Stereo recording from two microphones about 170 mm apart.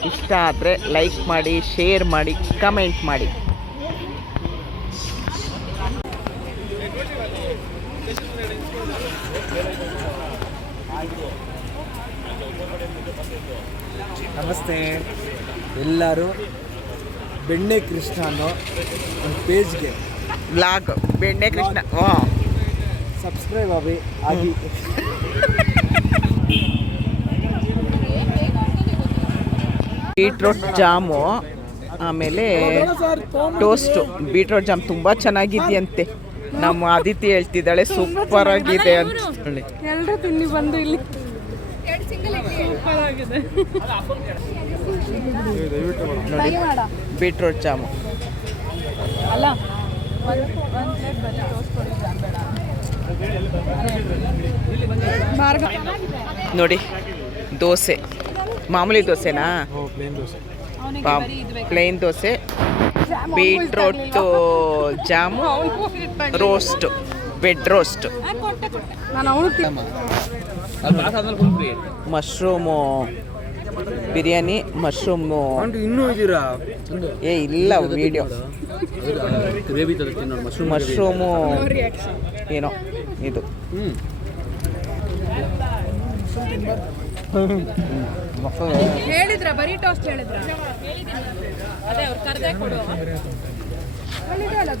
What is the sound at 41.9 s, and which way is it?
Vehicle, 60° left (ahead or behind).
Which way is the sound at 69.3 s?
15° left (ahead or behind).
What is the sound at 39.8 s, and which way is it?
A woman's voice, 20° left (ahead or behind).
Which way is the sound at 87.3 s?
35° left (ahead or behind).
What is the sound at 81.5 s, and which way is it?
Speech, 90° right.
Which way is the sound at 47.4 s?
Centre (ahead or behind).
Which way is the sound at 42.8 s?
85° right.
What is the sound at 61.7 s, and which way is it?
Speech, 5° right (ahead or behind).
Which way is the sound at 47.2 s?
Centre (ahead or behind).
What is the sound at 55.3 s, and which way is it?
Speech, 70° left (ahead or behind).